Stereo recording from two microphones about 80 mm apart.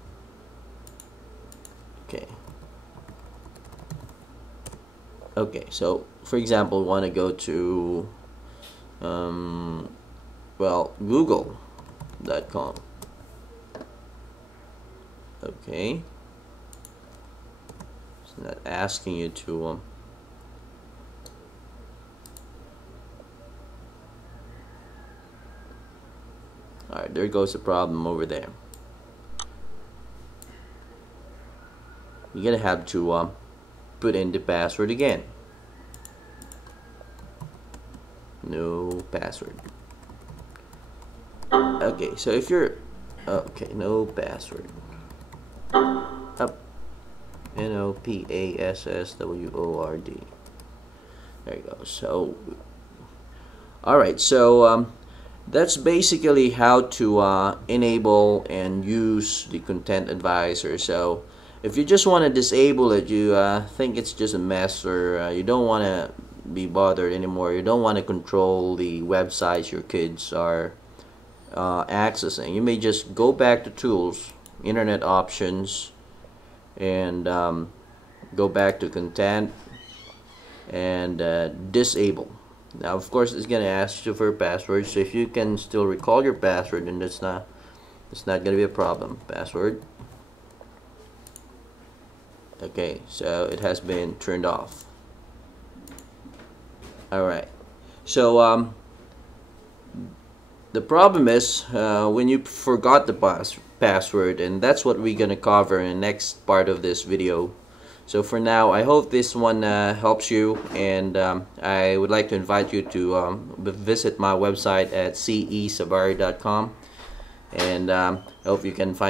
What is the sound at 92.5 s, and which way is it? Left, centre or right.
Speech, centre.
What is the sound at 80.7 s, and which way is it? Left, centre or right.
Speech, centre.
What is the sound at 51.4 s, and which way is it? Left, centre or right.
Speech, centre.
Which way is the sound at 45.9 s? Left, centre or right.
Left.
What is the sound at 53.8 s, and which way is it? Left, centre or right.
Speech, centre.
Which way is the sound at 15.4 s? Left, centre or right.
Centre.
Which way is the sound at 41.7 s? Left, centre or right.
Centre.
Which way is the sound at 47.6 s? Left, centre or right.
Centre.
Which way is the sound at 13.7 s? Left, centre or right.
Left.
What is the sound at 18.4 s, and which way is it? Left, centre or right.
Speech, centre.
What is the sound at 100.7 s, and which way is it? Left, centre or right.
Speech, centre.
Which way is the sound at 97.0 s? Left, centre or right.
Centre.